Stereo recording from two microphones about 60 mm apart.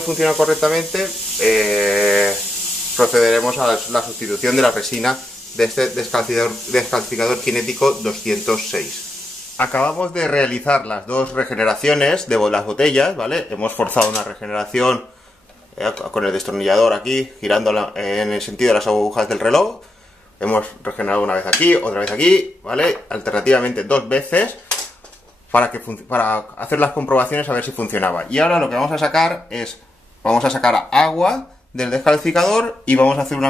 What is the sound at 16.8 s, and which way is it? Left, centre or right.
Speech, centre.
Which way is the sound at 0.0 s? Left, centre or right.
Centre.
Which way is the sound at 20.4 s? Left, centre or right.
Left.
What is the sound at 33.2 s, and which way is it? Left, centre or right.
Speech, centre.